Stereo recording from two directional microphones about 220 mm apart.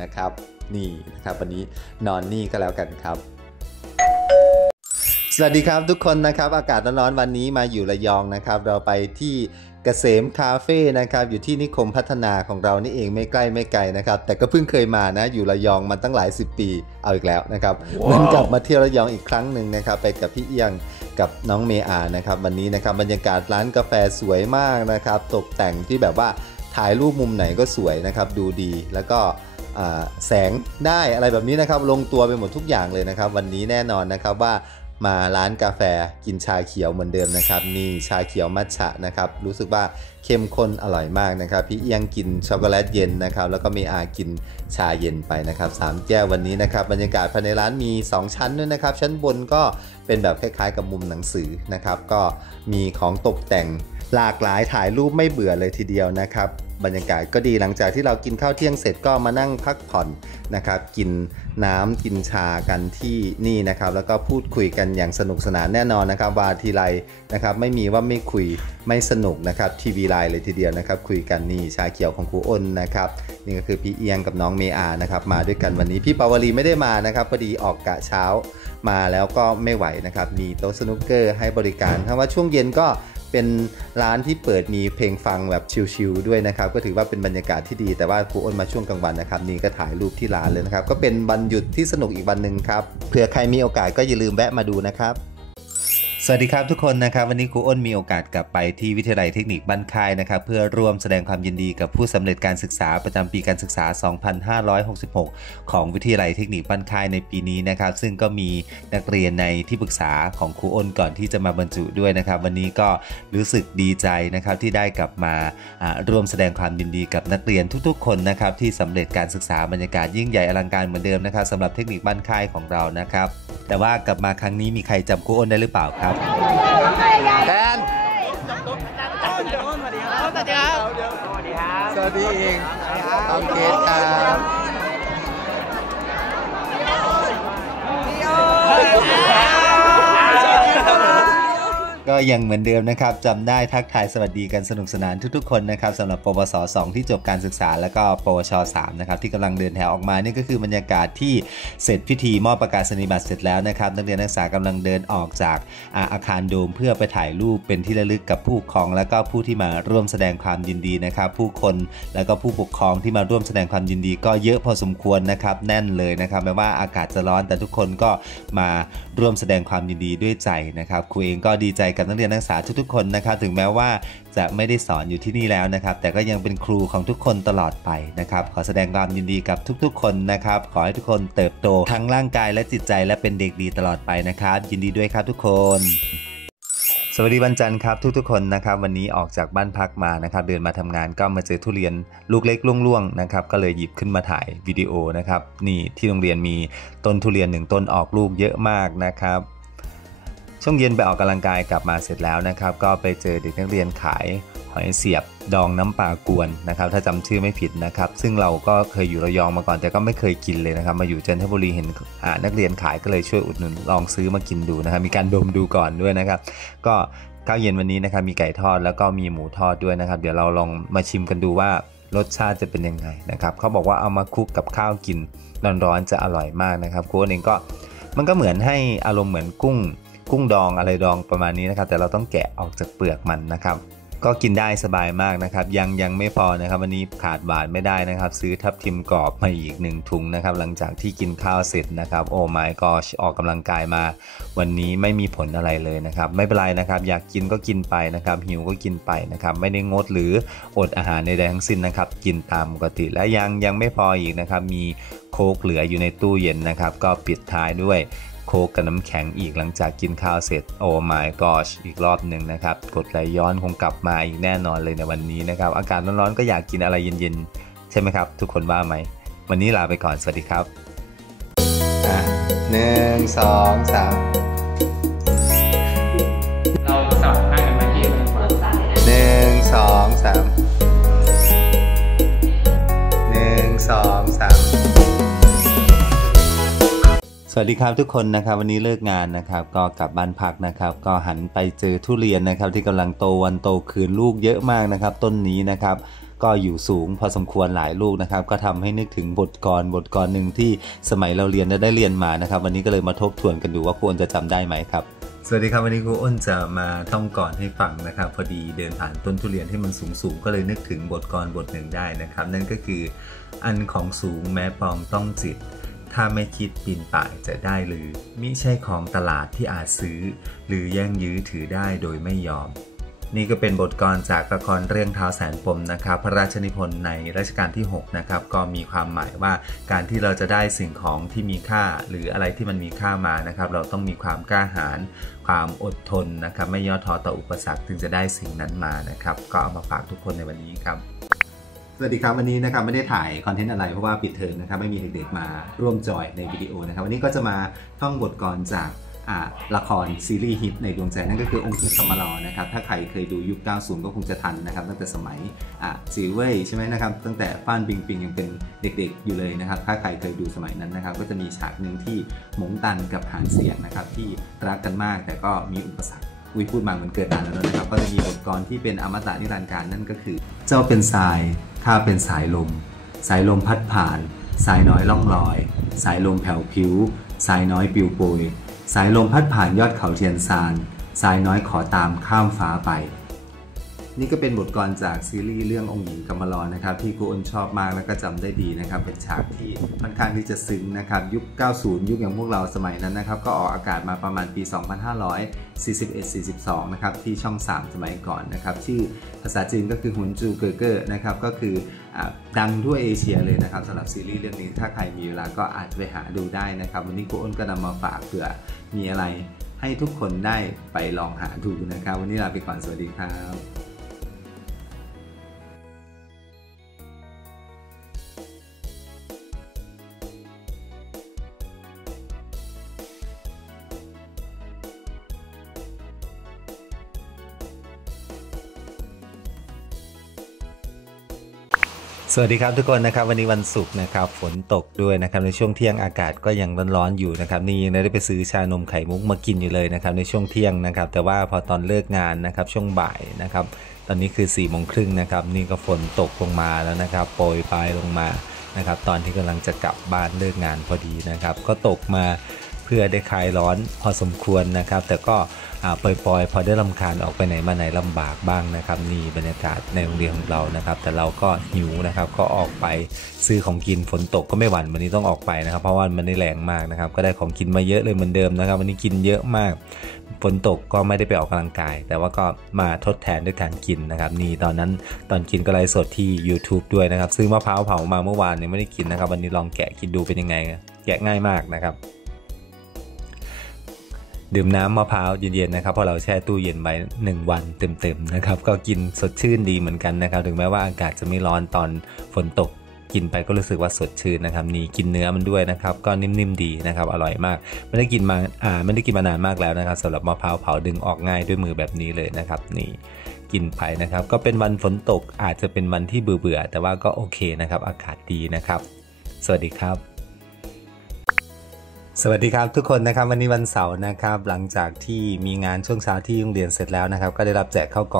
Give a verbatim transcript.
นะครับนี่นะครับวันนี้นอนนี่ก็แล้วกันครับสวัสดีครับทุกคนนะครับอากาศร้อนๆวันนี้มาอยู่ระยองนะครับเราไปที่เกษมคาเฟ่นะครับอยู่ที่นิคมพัฒนาของเรานี่เองไม่ใกล้ไม่ไกลนะครับแต่ก็เพิ่งเคยมานะอยู่ระยองมาตั้งหลายสิบปีเอาอีกแล้วนะครับ wow. มันกลับมาเที่ยวระยองอีกครั้งหนึ่งนะครับไปกับพี่เอียงกับน้องเมอานะครับวันนี้นะครับบรรยากาศร้านกาแฟสวยมากนะครับตกแต่งที่แบบว่าถ่ายรูปมุมไหนก็สวยนะครับดูดีแล้วก็แสงได้อะไรแบบนี้นะครับลงตัวไปหมดทุกอย่างเลยนะครับวันนี้แน่นอนนะครับว่ามาร้านกาแฟกินชาเขียวเหมือนเดิมนะครับนี่ชาเขียวมัทฉะนะครับรู้สึกว่าเข้มข้นอร่อยมากนะครับพี่เอียงกินช็อกโกแลตเย็นนะครับแล้วก็เมอากินชาเย็นไปนะครับสามแก้ววันนี้นะครับบรรยากาศภายในร้านมีสองชั้นด้วยนะครับชั้นบนก็เป็นแบบคล้ายๆกับมุมหนังสือนะครับก็มีของตกแต่งหลากหลายถ่ายรูปไม่เบื่อเลยทีเดียวนะครับบรรยากาศก็ดีหลังจากที่เรากินข้าวเที่ยงเสร็จก็มานั่งพักผ่อนนะครับกินน้ำกินชากันที่นี่นะครับแล้วก็พูดคุยกันอย่างสนุกสนานแน่นอนนะครับวาทีไรนะครับไม่มีว่าไม่คุยไม่สนุกนะครับทีวีไลน์เลยทีเดียวนะครับคุยกันนี่ชาเขียวของครูอ้นนะครับนี่ก็คือพี่เอียงกับน้องเมอานะครับมาด้วยกันวันนี้พี่ปาวลีไม่ได้มานะครับพอดีออกกะเช้ามาแล้วก็ไม่ไหวนะครับมีโต๊ะสนุกเกอร์ให้บริการถ้าว่าช่วงเย็นก็เป็นร้านที่เปิดมีเพลงฟังแบบชิลๆด้วยนะครับก็ถือว่าเป็นบรรยากาศที่ดีแต่ว่าครูอ้นมาช่วงกลางวันนะครับนี่ก็ถ่ายรูปที่ร้านเลยนะครับก็เป็นวันหยุดที่สนุกอีกวันหนึ่งครับเผื่อใครมีโอกาสก็อย่าลืมแวะมาดูนะครับสวัสดีครับทุกคนนะครับวันนี้ครูอ้นมีโอกาสกลับไปที่วิทยาลัยเทคนิคบ้านค่ายนะครับเพื่อร่วมแสดงความยินดีกับผู้สำเร็จการศึกษาประจำปีการศึกษา สองพันห้าร้อยหกสิบหก ของวิทยาลัยเทคนิคบ้านค่ายในปีนี้นะครับซึ่งก็มีนักเรียนในที่ปรึกษาของครูอ้นก่อนที่จะมาบรรจุด้วยนะครับวันนี้ก็รู้สึกดีใจนะครับที่ได้กลับมาร่วมแสดงความยินดีกับนักเรียนทุกๆคนนะครับที่สำเร็จการศึกษาบรรยากาศยิ่งใหญ่อลังการเหมือนเดิมนะครับสำหรับเทคนิคบ้านค่ายของเรานะครับแต่ว่ากลับมาครั้งนี้มีใครจำครูอ้นได้หรือเปล่าครับแทนสวัสดีครับสวัสดีครับสวัสดีครับสวัสดีเองทำเกตครับก็ยังเหมือนเดิมนะครับจำได้ทักทายสวัสดีกันสนุกสนานทุกๆคนนะครับสำหรับปวสสองที่จบการศึกษาแล้วก็ปวชสามนะครับที่กำลังเดินแถวออกมานี่ก็คือบรรยากาศที่เสร็จพิธีมอบประกาศนียบัตรเสร็จแล้วนะครับนักเรียนนักศึกษากำลังเดินออกจากอาคารโดมเพื่อไปถ่ายรูปเป็นที่ระลึกกับผู้ปกครองแล้วก็ผู้ที่มาร่วมแสดงความยินดีนะครับผู้คนแล้วก็ผู้ปกครองที่มาร่วมแสดงความยินดีก็เยอะพอสมควรนะครับแน่นเลยนะครับแม้ว่าอากาศจะร้อนแต่ทุกคนก็มาร่วมแสดงความยินดีด้วยใจนะครับครูเองก็ดีใจกับนักเรียนนักศึกษาทุกๆคนนะครับถึงแม้ว่าจะไม่ได้สอนอยู่ที่นี่แล้วนะครับแต่ก็ยังเป็นครูของทุกคนตลอดไปนะครับขอแสดงความยินดีกับทุกๆคนนะครับขอให้ทุกคนเติบโตทั้งร่างกายและจิตใจและเป็นเด็กดีตลอดไปนะครับยินดีด้วยครับทุกคนสวัสดีวันจันทร์ครับทุกๆคนนะครับวันนี้ออกจากบ้านพักมานะครับเดินมาทำงานก็มาเจอทุเรียนลูกเล็กล่วงๆนะครับก็เลยหยิบขึ้นมาถ่ายวิดีโอนะครับนี่ที่โรงเรียนมีต้นทุเรียนหนึ่งต้นออกลูกเยอะมากนะครับช่วงเย็นไปออกกำลังกายกลับมาเสร็จแล้วนะครับก็ไปเจอเด็กนักเรียนขายหอยเสียบดองน้ำปลากวนนะครับถ้าจำชื่อไม่ผิดนะครับซึ่งเราก็เคยอยู่ระยองมาก่อนแต่ก็ไม่เคยกินเลยนะครับมาอยู่จันทบุรีเห็นนักเรียนขายก็เลยช่วยอุดหนุนลองซื้อมากินดูนะครับมีการดมดูก่อนด้วยนะครับก็ข้าวเย็นวันนี้นะครับมีไก่ทอดแล้วก็มีหมูทอดด้วยนะครับเดี๋ยวเราลองมาชิมกันดูว่ารสชาติจะเป็นยังไงนะครับเขาบอกว่าเอามาคลุกกับข้าวกินร้อนๆจะอร่อยมากนะครับครูเองก็มันก็เหมือนให้อารมณ์เหมือนกุ้งกุ้งดองอะไรดองประมาณนี้นะครับแต่เราต้องแกะออกจากเปลือกมันนะครับก็กินได้สบายมากนะครับยังยังไม่พอนะครับวันนี้ขาดหวานไม่ได้นะครับซื้อทับทิมกรอบมาอีกหนึ่งถุงนะครับหลังจากที่กินข้าวเสร็จนะครับโอ้ my gosh ออกกำลังกายมาวันนี้ไม่มีผลอะไรเลยนะครับไม่เป็นไรนะครับอยากกินก็กินไปนะครับหิวก็กินไปนะครับไม่ได้งดหรืออดอาหารใดๆทั้งสิ้นนะครับกินตามปกติและยังยังไม่พออีกนะครับมีโค้กเหลืออยู่ในตู้เย็นนะครับก็ปิดท้ายด้วยโค้กกับน้ำแข็งอีกหลังจากกินข้าวเสร็จโอ้ my gosh อีกรอบหนึ่งนะครับกดไหลย้อนคงกลับมาอีกแน่นอนเลยในวันนี้นะครับอากาศร้อนๆก็อยากกินอะไรเย็นๆใช่ไหมครับทุกคนว่าไหมวันนี้ลาไปก่อนสวัสดีครับ อ่ะหนึ่งสองสามเราสับข้างกันเมื่อกี้หนึ่งสองสามหนึ่งสองสามสวัสดีครับทุกคนนะครับวันนี้เลิกงานนะครับก็กลับบ้านพักนะครับก็หันไปเจอทุเรียนนะครับที่กำลังโตวันโตคืนลูกเยอะมากนะครับต้นนี้นะครับก็อยู่สูงพอสมควรหลายลูกนะครับก็ทำให้นึกถึงบทกลอนบทกลอนหนึ่งที่สมัยเราเรียนได้เรียนมานะครับวันนี้ก็เลยมาทบทวนกันดูว่าครูอ้นจะจำได้ไหมครับสวัสดีครับวันนี้ครูอ้นจะมาท่องกลอนให้ฟังนะครับพอดีเดินผ่านต้นทุเรียนที่มันสูงสูงก็เลยนึกถึงบทกลอนบทหนึ่งได้นะครับนั่นก็คืออันของสูงแม้ปองต้องจิตถ้าไม่คิดปีนป่ายจะได้หรือมิใช่ของตลาดที่อาจซื้อหรือแย่งยื้อถือได้โดยไม่ยอมนี่ก็เป็นบทกลอนจากละครเรื่องท้าวแสนปมนะครับพระราชนิพนธ์ในรัชกาลที่หกนะครับก็มีความหมายว่าการที่เราจะได้สิ่งของที่มีค่าหรืออะไรที่มันมีค่ามานะครับเราต้องมีความกล้าหาญความอดทนนะครับไม่ย่อท้อต่ออุปสรรคถึงจะได้สิ่งนั้นมานะครับก็เอามาฝากทุกคนในวันนี้ครับสวัสดีครับวันนี้นะครับไม่ได้ถ่ายคอนเทนต์อะไรเพราะว่าปิดเทอมนะครับไม่มีเด็กๆมาร่วมจอยในวิดีโอนะครับวันนี้ก็จะมาท่องบทกลอนจากละครซีรีส์ฮิตในดวงใจนั่นก็คือองค์อิสมรอนะครับถ้าใครเคยดูยุคเก้าสิบก็คงจะทันนะครับตั้งแต่สมัยจีเว่ยใช่ไหมนะครับตั้งแต่ฟ้านปิงปิงยังเป็นเด็กๆอยู่เลยนะครับถ้าใครเคยดูสมัยนั้นนะครับก็จะมีฉากหนึ่งที่หมงตันกับหานเสียงนะครับที่รักกันมากแต่ก็มีอุปสรรคอุ้ยพูดมาเหมือนเกิดนานแล้วนะครับก็จะมีบทกลที่เป็นอมตะนิรันดร์การนั่นก็คือเจ้าเป็นทรายข้าเป็นสายลมสายลมพัดผ่านสายน้อยล่องลอยสายลมแผ่วผิวสายน้อยปิวโปยสายลมพัดผ่านยอดเขาเทียนซานสายน้อยขอตามข้ามฟ้าไปนี่ก็เป็นบทกลจากซีรีส์เรื่ององค์หญิงกำมะลอนะครับที่ครูอ้นชอบมากและก็จำได้ดีนะครับเป็นฉากที่ค่อนข้างที่จะซึ้งนะครับยุคเก้าสิบยุคอย่างพวกเราสมัยนั้นนะครับก็ออกอากาศมาประมาณปีสองพันห้าร้อยสี่สิบเอ็ด สี่สิบสองนะครับที่ช่องสามสมัยก่อนนะครับชื่อภาษาจีนก็คือฮุนจูเกอร์เกอร์นะครับก็คือดังทั่วเอเชียเลยนะครับสำหรับซีรีส์เรื่องนี้ถ้าใครมีเวลาก็อาจไปหาดูได้นะครับวันนี้ครูอ้นก็นำมาฝากเผื่อมีอะไรให้ทุกคนได้ไปลองหาดูนะครับวันนี้ลาไปก่อนสวัสดีครับสวัสดีครับทุกคนนะครับวันนี้วันศุกร์นะครับฝนตกด้วยนะครับในช่วงเที่ยงอากาศก็ยังร้อนๆอยู่นะครับนี่ยังได้ไปซื้อชานมไข่มุกมากินอยู่เลยนะครับในช่วงเที่ยงนะครับแต่ว่าพอตอนเลิกงานนะครับช่วงบ่ายนะครับตอนนี้คือสี่โมงครึ่งนะครับนี่ก็ฝนตกลงมาแล้วนะครับโปรยปลายลงมานะครับตอนที่กำลังจะกลับบ้านเลิกงานพอดีนะครับก็ตกมาเพื่อได้คลายร้อนพอสมควรนะครับแต่ก็ปล่อยๆพอได้รำคาญออกไปไหนมาไหนลำบากบ้างนะครับนี่บรรยากาศในโรงเรียนของเรานะครับแต่เราก็หิวนะครับก็ออกไปซื้อของกินฝนตกก็ไม่หวั่นวันนี้ต้องออกไปนะครับเพราะว่ามันได้แรงมากนะครับก็ได้ของกินมาเยอะเลยเหมือนเดิมนะครับวันนี้กินเยอะมากฝนตกก็ไม่ได้ไปออกกำลังกายแต่ว่าก็มาทดแทนด้วยการกินนะครับนี่ตอนนั้นตอนกินก็ไลฟ์สดที่ ยูทูบ ด้วยนะครับซื้อมะพร้าวเผามาเมื่อวานยังไม่ได้กินนะครับวันนี้ลองแกะกินดูเป็นยังไงแกะง่ายมากนะครับดื่มน้ำมะพร้าวเย็นๆนะครับเพราะเราแช่ตู้เย็นไว้หนึ่งวันเต็มๆนะครับก็กินสดชื่นดีเหมือนกันนะครับถึงแม้ว่าอากาศจะไม่ร้อนตอนฝนตกกินไปก็รู้สึกว่าสดชื่นนะครับนี่กินเนื้อมันด้วยนะครับก็นิ่มๆดีนะครับอร่อยมากไม่ได้กินมาอ่าไม่ได้กินมานานมากแล้วนะครับสำหรับมะพร้าวเผาดึงออกง่ายด้วยมือแบบนี้เลยนะครับนี่กินไปนะครับก็เป็นวันฝนตกอาจจะเป็นวันที่เบื่อๆแต่ว่าก็โอเคนะครับอากาศดีนะครับสวัสดีครับสวัสดีครับทุกคนนะครับวันนี้วันเสาร์นะครับหลังจากที่มีงานช่วงเช้าที่โรงเรียนเสร็จแล้วนะครับก็ได้รับแจกข้าวกล่อง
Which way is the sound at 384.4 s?
10° left (ahead or behind).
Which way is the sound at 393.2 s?
Centre (ahead or behind).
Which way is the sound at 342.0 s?
10° left (ahead or behind).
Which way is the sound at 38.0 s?
30° right (ahead or behind).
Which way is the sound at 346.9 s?
10° left (ahead or behind).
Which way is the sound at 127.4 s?
15° right (ahead or behind).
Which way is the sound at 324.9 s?
10° left (ahead or behind).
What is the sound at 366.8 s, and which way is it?
Speech, 10° left (ahead or behind).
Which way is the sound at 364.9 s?
10° left (ahead or behind).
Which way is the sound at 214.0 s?
35° right (ahead or behind).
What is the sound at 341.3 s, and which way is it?
Music, centre (ahead or behind).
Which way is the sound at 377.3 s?
10° left (ahead or behind).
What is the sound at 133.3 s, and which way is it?
Speech, 15° right (ahead or behind).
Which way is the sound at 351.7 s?
Centre (ahead or behind).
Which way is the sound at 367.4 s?
Centre (ahead or behind).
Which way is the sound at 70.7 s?
30° right (ahead or behind).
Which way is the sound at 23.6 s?
30° right (ahead or behind).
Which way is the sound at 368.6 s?
10° left (ahead or behind).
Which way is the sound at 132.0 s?
15° right (ahead or behind).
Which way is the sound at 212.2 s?
35° right (ahead or behind).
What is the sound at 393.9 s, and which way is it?
Speech, 10° left (ahead or behind).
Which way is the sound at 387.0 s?
15° left (ahead or behind).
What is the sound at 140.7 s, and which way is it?
Chatter, 10° left (ahead or behind).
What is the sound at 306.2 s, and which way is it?
Speech, 10° left (ahead or behind).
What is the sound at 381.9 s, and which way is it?
Speech, 15° left (ahead or behind).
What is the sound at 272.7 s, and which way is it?
Music, 15° left (ahead or behind).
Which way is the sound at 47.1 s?
30° right (ahead or behind).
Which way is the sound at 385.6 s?
Centre (ahead or behind).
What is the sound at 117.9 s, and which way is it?
Speech, 35° right (ahead or behind).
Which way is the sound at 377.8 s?
15° left (ahead or behind).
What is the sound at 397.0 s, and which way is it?
Speech, 10° left (ahead or behind).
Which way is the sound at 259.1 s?
35° right (ahead or behind).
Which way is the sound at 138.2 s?
5° left (ahead or behind).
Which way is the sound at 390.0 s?
10° left (ahead or behind).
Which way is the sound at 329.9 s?
15° left (ahead or behind).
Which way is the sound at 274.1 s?
Centre (ahead or behind).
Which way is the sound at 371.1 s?
10° left (ahead or behind).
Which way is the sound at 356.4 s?
10° left (ahead or behind).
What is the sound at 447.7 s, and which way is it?
Speech, 25° right (ahead or behind).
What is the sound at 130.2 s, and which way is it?
Chatter, 5° left (ahead or behind).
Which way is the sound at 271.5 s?
Centre (ahead or behind).